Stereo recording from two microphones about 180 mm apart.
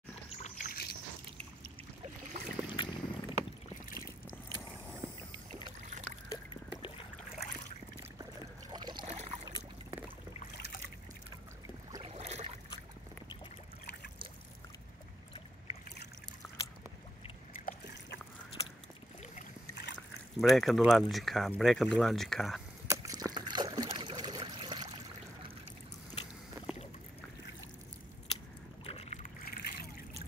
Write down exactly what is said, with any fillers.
Breca do lado de cá, breca do lado de cá.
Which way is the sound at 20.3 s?
Centre (ahead or behind).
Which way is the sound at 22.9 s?
20° right (ahead or behind).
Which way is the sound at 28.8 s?
35° left (ahead or behind).